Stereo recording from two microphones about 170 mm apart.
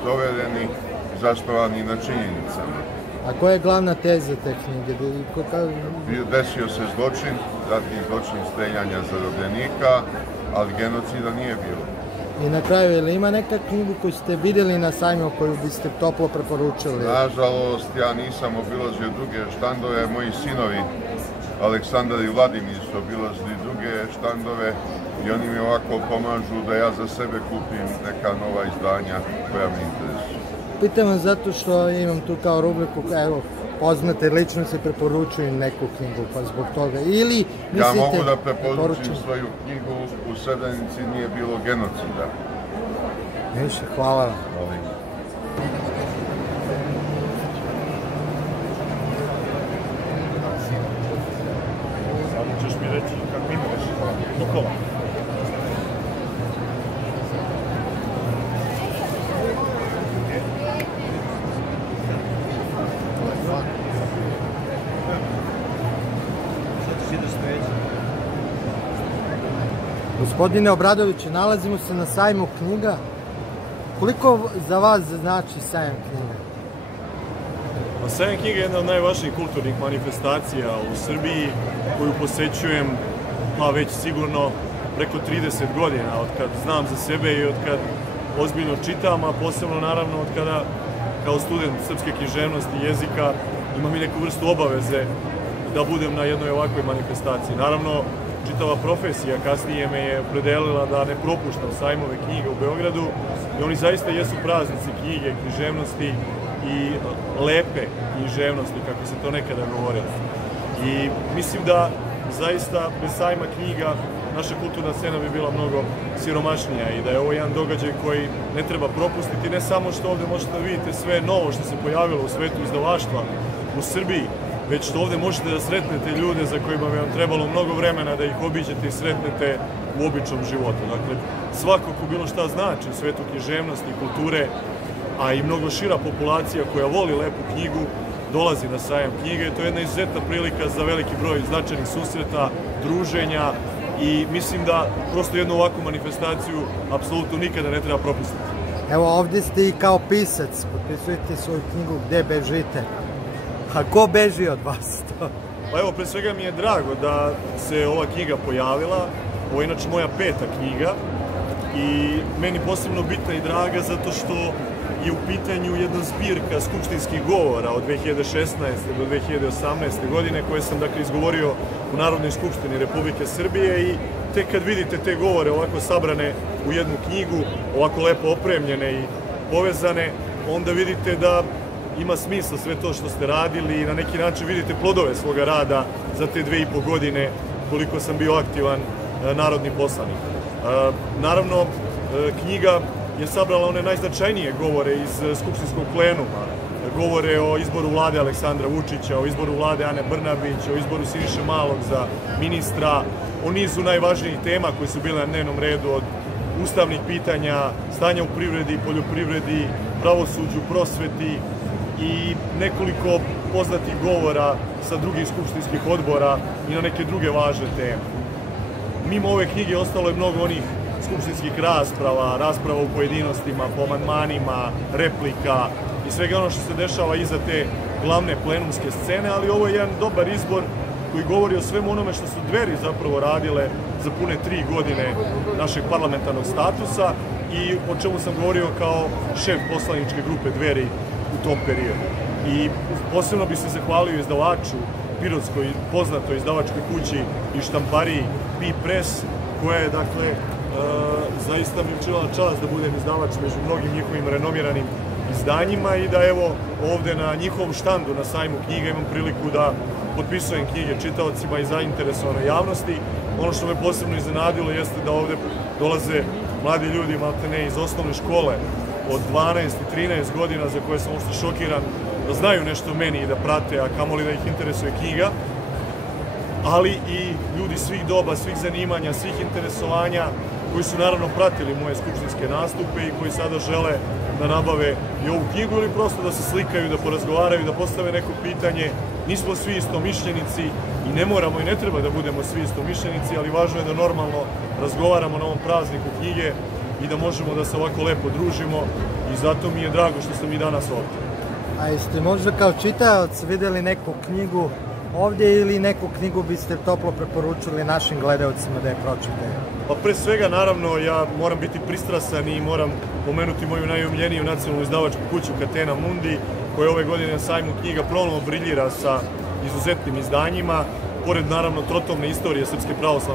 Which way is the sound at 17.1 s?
Centre (ahead or behind).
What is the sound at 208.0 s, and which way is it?
Speech, 5° right (ahead or behind).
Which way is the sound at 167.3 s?
Centre (ahead or behind).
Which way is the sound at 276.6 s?
Centre (ahead or behind).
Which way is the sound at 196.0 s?
5° right (ahead or behind).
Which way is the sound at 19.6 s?
Centre (ahead or behind).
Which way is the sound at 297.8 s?
5° right (ahead or behind).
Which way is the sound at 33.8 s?
25° left (ahead or behind).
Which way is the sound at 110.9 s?
Centre (ahead or behind).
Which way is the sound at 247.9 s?
Centre (ahead or behind).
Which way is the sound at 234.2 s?
5° right (ahead or behind).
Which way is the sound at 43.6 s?
10° left (ahead or behind).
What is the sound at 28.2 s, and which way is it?
Speech, centre (ahead or behind).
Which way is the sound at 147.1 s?
Centre (ahead or behind).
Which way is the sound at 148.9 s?
25° left (ahead or behind).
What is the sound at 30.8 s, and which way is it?
Speech, 35° left (ahead or behind).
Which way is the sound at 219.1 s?
5° right (ahead or behind).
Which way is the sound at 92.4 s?
Centre (ahead or behind).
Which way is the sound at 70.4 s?
15° left (ahead or behind).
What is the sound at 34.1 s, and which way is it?
Speech, 15° left (ahead or behind).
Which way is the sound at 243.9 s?
5° right (ahead or behind).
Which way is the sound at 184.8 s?
Centre (ahead or behind).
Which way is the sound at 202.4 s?
Centre (ahead or behind).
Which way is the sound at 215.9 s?
5° right (ahead or behind).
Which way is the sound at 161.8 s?
Centre (ahead or behind).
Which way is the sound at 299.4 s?
5° right (ahead or behind).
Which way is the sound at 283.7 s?
5° right (ahead or behind).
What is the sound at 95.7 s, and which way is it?
Speech, 5° right (ahead or behind).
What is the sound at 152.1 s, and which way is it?
Speech, 20° left (ahead or behind).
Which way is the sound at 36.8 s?
25° left (ahead or behind).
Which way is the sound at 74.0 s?
25° left (ahead or behind).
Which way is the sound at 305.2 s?
15° left (ahead or behind).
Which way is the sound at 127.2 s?
Centre (ahead or behind).